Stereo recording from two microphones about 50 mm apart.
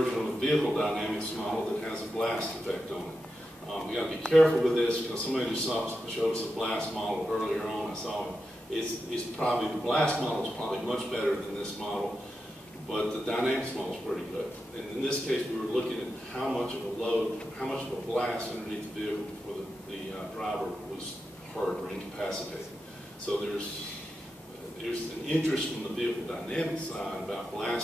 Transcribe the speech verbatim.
of vehicle dynamics model that has a blast effect on it. Um, we got to be careful with this because somebody just saw, showed us a blast model earlier on. I saw it. It's, it's probably, the blast model is probably much better than this model, but the dynamics model is pretty good. And in this case, we were looking at how much of a load, how much of a blast underneath the vehicle before the, the uh, driver was hurt or incapacitated. So there's, there's an interest from the vehicle dynamics side about blast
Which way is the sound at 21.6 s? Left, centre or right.
Centre.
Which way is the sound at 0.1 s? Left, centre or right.
Centre.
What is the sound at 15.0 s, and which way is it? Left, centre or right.
A man's voice, centre.